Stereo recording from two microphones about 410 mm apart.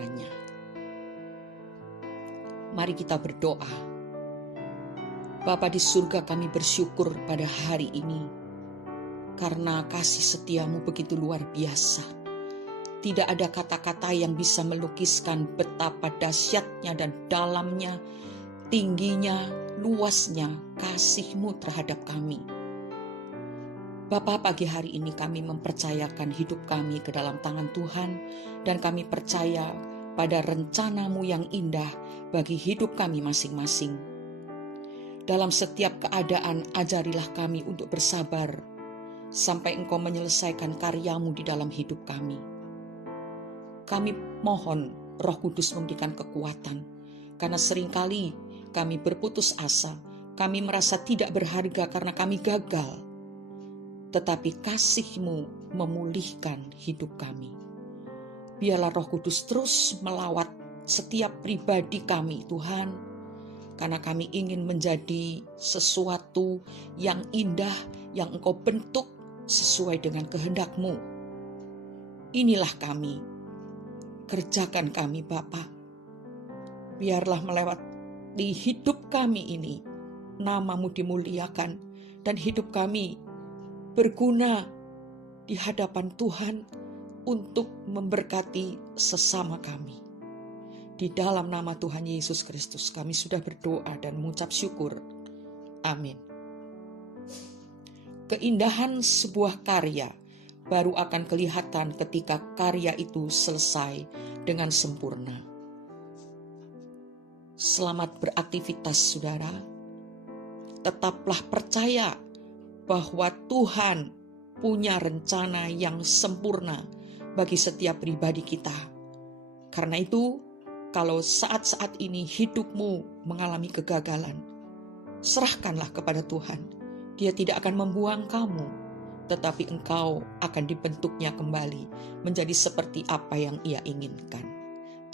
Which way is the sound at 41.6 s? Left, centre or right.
Centre.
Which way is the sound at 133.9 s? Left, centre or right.
Centre.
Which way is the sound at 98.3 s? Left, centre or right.
Centre.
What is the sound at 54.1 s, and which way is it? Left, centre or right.
A woman's voice, centre.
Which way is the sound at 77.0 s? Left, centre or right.
Centre.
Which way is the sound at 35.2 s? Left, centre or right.
Centre.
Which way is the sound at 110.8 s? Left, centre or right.
Centre.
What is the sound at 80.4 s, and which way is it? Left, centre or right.
Speech, centre.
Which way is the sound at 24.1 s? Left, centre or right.
Centre.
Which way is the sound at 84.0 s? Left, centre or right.
Centre.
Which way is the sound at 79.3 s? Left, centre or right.
Centre.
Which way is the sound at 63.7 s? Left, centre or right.
Centre.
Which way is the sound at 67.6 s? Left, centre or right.
Centre.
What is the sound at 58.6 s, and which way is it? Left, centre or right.
A woman's voice, centre.